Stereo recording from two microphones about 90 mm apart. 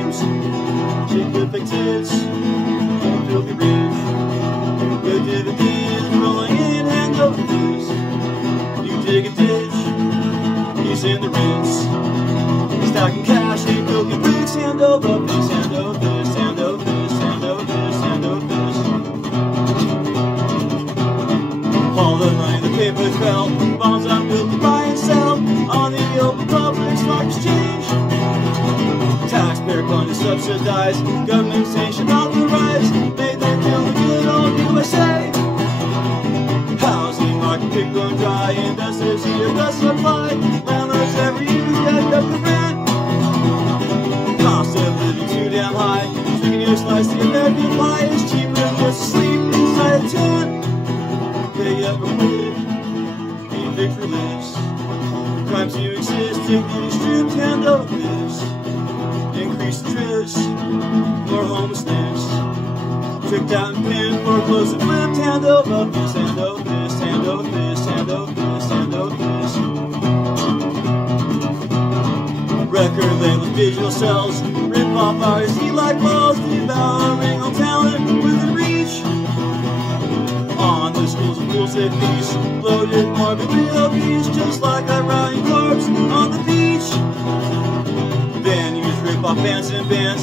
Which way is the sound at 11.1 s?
5° left (ahead or behind).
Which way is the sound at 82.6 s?
5° left (ahead or behind).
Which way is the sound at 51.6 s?
Centre (ahead or behind).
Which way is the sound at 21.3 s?
15° left (ahead or behind).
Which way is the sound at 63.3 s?
5° left (ahead or behind).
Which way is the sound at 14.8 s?
5° right (ahead or behind).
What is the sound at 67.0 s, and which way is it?
Music, 10° left (ahead or behind).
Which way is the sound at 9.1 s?
10° left (ahead or behind).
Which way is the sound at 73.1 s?
5° left (ahead or behind).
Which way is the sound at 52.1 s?
15° left (ahead or behind).